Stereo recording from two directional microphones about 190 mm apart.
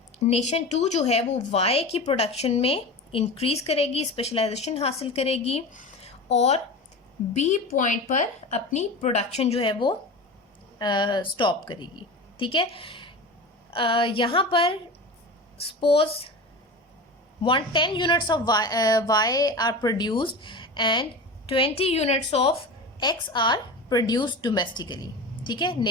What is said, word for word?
Nation to जो है वो वाई की प्रोडक्शन में इंक्रीज़ करेगी, स्पेशलाइजेशन हासिल करेगी और बी पॉइंट पर अपनी प्रोडक्शन जो है वो स्टॉप करेगी। ठीक है, यहाँ पर suppose one ten units of Y are produced and twenty units of x are produced domestically. ठीक है,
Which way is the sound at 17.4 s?
25° left (ahead or behind).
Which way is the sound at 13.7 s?
25° left (ahead or behind).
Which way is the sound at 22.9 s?
25° left (ahead or behind).